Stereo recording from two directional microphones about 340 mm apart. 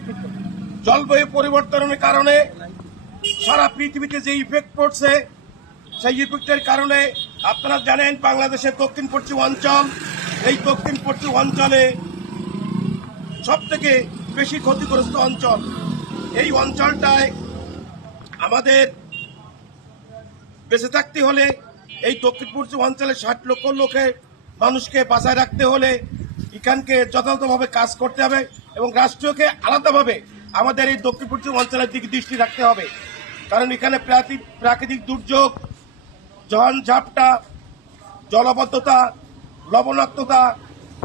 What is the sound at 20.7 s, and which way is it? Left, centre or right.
A man's voice, right.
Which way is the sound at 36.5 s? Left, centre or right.
Centre.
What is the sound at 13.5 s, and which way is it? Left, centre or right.
A man's voice, right.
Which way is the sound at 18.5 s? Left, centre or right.
Right.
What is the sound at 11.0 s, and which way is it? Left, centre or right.
A man's voice, right.